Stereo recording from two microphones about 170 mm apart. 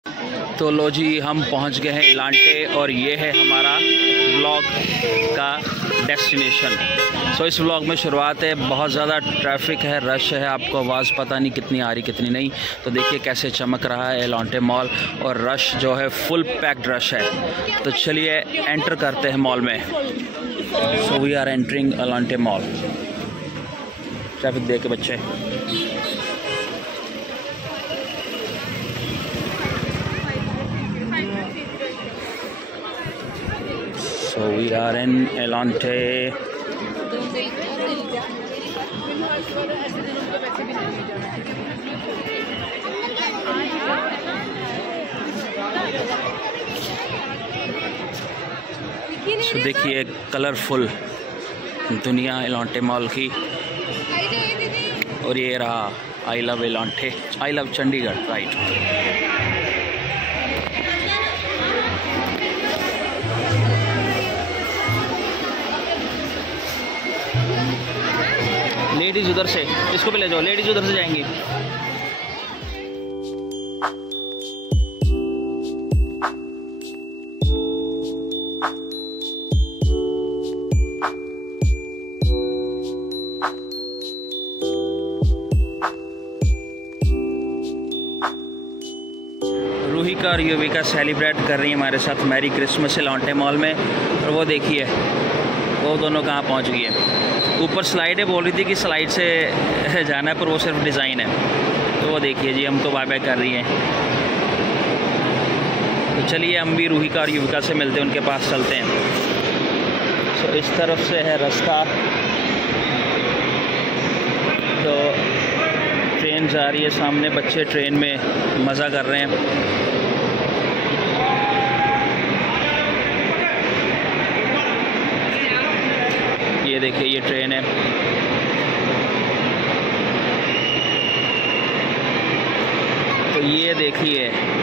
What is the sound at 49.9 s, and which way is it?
Speech, centre (ahead or behind).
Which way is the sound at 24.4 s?
25° left (ahead or behind).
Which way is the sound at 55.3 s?
5° left (ahead or behind).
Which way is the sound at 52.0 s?
Centre (ahead or behind).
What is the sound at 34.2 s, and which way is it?
Speech, 20° left (ahead or behind).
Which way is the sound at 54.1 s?
50° left (ahead or behind).